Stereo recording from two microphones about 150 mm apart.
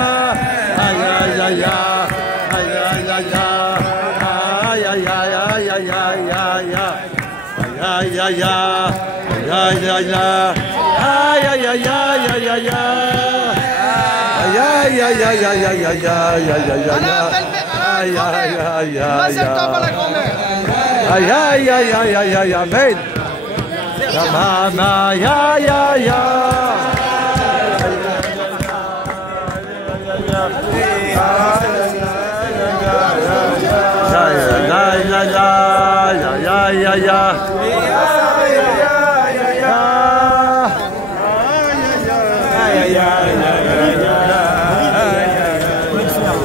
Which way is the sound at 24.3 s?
15° left (ahead or behind).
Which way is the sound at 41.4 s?
65° left (ahead or behind).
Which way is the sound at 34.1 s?
Centre (ahead or behind).